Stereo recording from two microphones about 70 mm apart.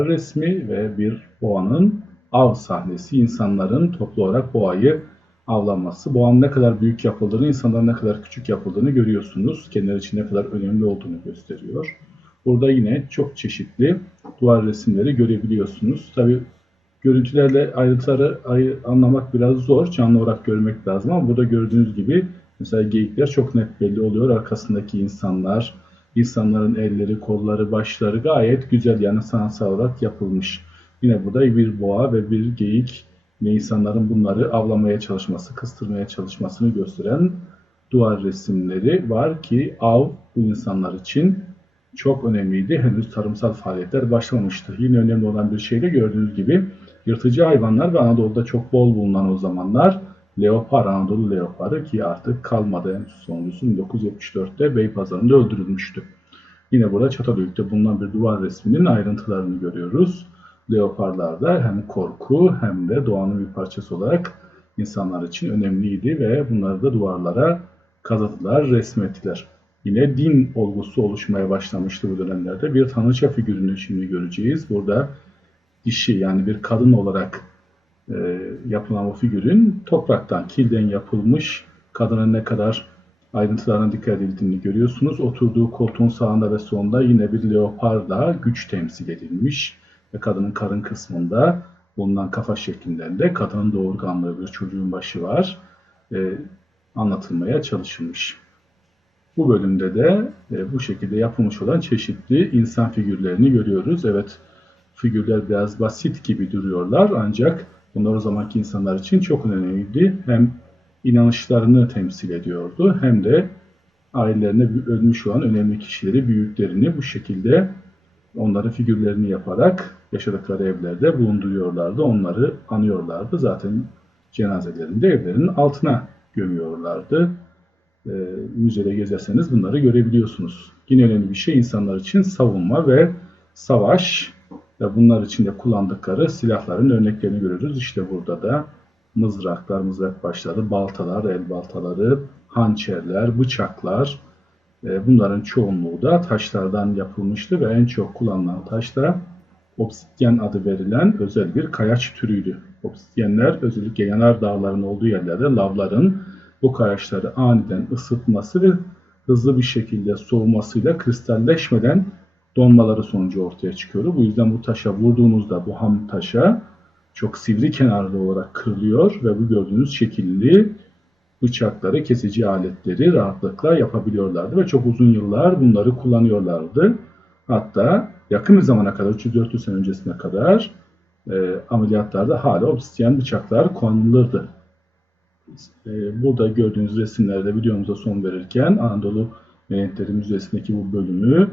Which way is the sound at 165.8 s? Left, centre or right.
Left.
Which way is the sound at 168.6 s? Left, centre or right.
Left.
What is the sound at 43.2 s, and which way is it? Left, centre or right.
Speech, left.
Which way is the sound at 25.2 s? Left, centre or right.
Left.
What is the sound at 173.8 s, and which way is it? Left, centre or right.
Speech, centre.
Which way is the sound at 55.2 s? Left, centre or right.
Centre.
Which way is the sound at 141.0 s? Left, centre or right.
Left.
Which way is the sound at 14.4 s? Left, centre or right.
Left.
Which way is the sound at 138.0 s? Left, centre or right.
Centre.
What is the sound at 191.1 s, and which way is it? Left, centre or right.
Speech, left.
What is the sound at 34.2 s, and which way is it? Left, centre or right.
Speech, left.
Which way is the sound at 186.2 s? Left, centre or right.
Left.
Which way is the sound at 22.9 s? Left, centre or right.
Left.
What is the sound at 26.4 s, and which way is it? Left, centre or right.
Speech, left.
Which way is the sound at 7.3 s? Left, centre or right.
Left.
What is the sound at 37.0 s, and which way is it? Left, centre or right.
Speech, left.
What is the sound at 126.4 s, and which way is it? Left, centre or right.
A man's voice, centre.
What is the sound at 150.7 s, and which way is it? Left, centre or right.
A man's voice, left.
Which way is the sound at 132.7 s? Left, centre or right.
Left.